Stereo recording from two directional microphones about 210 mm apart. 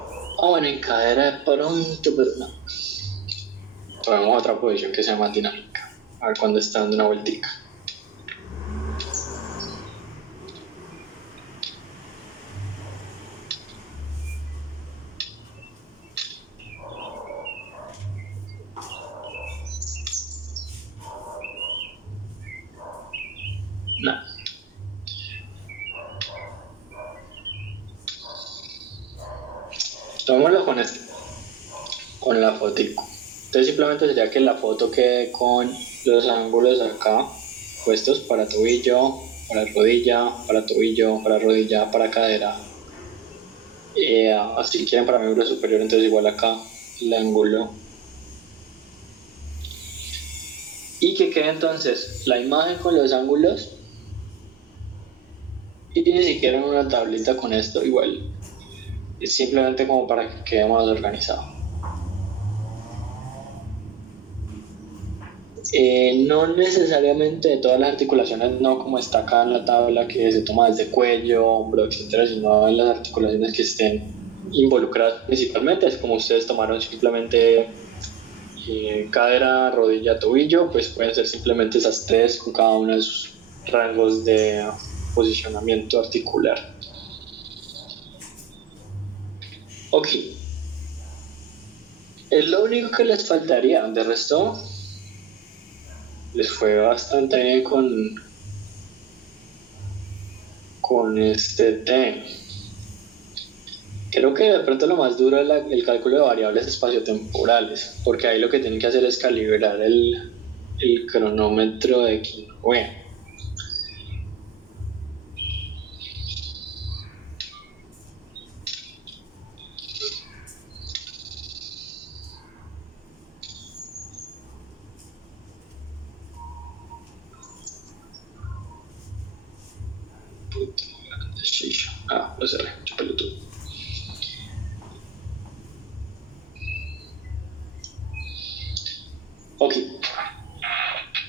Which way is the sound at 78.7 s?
50° right (ahead or behind).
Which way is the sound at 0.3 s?
55° right (ahead or behind).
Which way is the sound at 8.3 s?
55° right (ahead or behind).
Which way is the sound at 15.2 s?
55° right (ahead or behind).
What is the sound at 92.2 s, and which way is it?
Speech, 50° right (ahead or behind).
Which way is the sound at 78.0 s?
55° right (ahead or behind).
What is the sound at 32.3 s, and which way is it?
Speech, 50° right (ahead or behind).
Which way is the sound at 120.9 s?
55° right (ahead or behind).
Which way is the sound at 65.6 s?
50° right (ahead or behind).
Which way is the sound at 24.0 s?
50° right (ahead or behind).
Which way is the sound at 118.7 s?
55° right (ahead or behind).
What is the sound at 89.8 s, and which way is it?
Speech, 55° right (ahead or behind).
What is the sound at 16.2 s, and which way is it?
Bird, 55° right (ahead or behind).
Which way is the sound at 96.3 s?
50° right (ahead or behind).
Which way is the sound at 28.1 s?
55° right (ahead or behind).